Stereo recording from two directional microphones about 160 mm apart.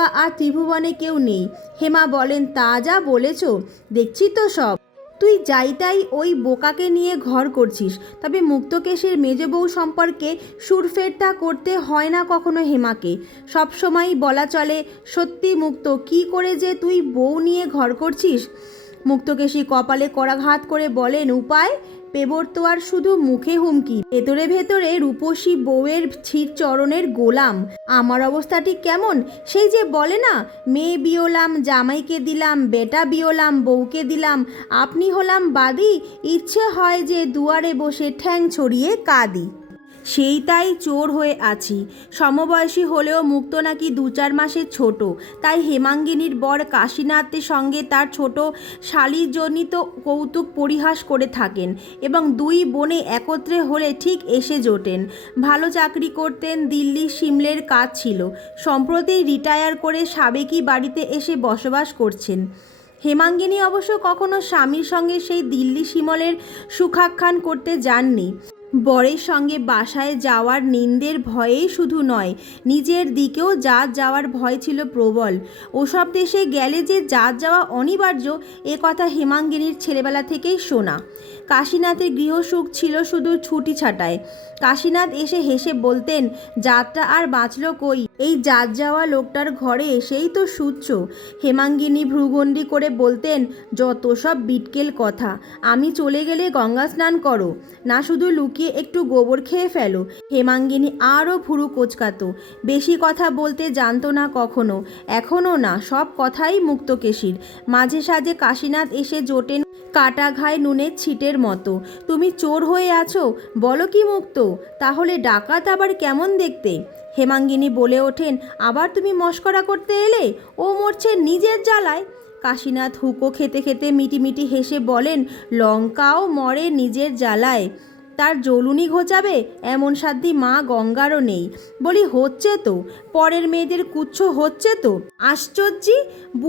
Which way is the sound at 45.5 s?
35° left (ahead or behind).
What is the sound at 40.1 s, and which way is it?
Speech, 35° left (ahead or behind).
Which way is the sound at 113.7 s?
30° left (ahead or behind).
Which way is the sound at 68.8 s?
35° left (ahead or behind).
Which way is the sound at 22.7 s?
30° left (ahead or behind).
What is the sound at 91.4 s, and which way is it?
A woman's voice, 30° left (ahead or behind).